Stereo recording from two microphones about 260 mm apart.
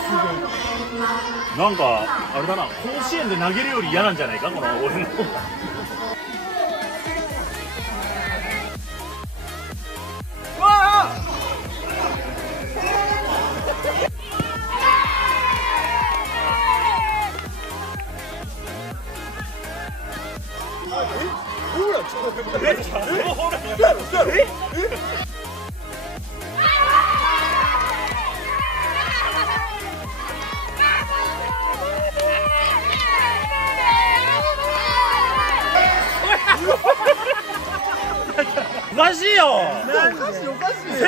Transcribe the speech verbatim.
なんかあれだな、甲子園で投げるより嫌なんじゃないか、この俺の。うわあほらちょっとええほらええおかしいよ。おかしいおかしい。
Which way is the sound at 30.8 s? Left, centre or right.
Left.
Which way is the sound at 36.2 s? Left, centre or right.
Centre.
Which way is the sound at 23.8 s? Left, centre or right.
Centre.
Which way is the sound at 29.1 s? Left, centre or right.
Left.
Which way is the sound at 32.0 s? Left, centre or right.
Left.